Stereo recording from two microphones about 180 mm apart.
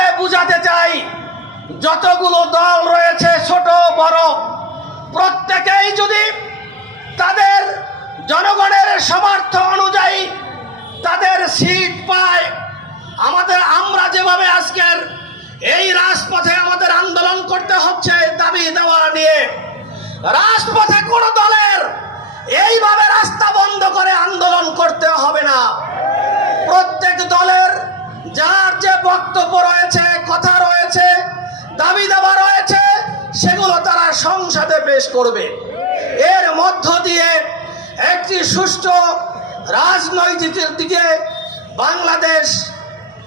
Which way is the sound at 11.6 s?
65° right (ahead or behind).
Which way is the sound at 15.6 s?
45° right (ahead or behind).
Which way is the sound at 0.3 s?
10° left (ahead or behind).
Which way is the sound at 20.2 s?
30° right (ahead or behind).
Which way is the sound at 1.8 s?
20° left (ahead or behind).